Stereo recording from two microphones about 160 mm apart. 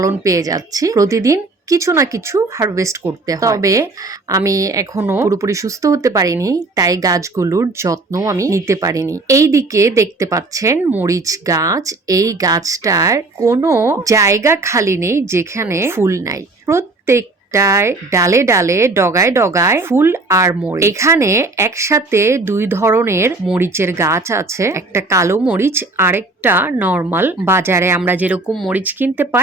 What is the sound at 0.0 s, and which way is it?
Speech, 20° right (ahead or behind).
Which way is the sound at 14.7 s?
20° right (ahead or behind).